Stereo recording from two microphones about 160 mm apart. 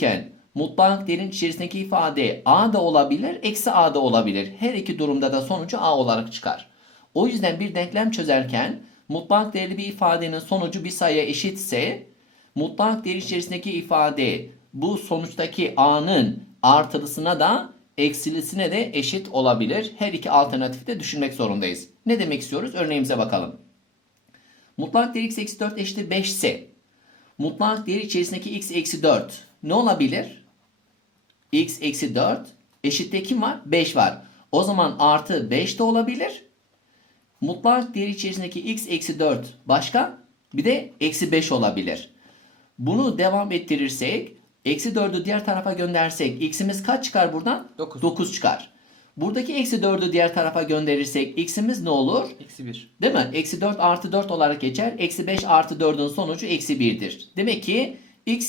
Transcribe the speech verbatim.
iken mutlak değerin içerisindeki ifade A da olabilir, eksi A da olabilir. Her iki durumda da sonucu A olarak çıkar. O yüzden bir denklem çözerken mutlak değerli bir ifadenin sonucu bir sayıya eşitse mutlak değer içerisindeki ifade bu sonuçtaki A'nın artılısına da eksilisine de eşit olabilir. Her iki alternatifi de düşünmek zorundayız. Ne demek istiyoruz? Örneğimize bakalım. Mutlak değer x eksi dört eşittir beş ise mutlak değer içerisindeki x eksi dört ne olabilir? X eksi dört eşittir kim var? beş var. O zaman artı beş de olabilir. Mutlak değer içerisindeki x eksi dört başka bir de eksi beş olabilir. Bunu devam ettirirsek eksi dördü diğer tarafa göndersek x'imiz kaç çıkar buradan? dokuz. dokuz çıkar. Buradaki eksi dördü diğer tarafa gönderirsek x'imiz ne olur? Eksi bir. Değil mi? Eksi dört artı dört olarak geçer. Eksi beş artı dördün sonucu eksi birdir. Demek ki x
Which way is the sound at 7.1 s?
50° left (ahead or behind).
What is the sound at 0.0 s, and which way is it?
Speech, 50° left (ahead or behind).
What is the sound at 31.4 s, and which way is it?
Speech, 50° left (ahead or behind).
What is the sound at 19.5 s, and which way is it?
Speech, 35° left (ahead or behind).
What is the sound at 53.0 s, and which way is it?
Speech, 45° left (ahead or behind).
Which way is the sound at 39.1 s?
55° left (ahead or behind).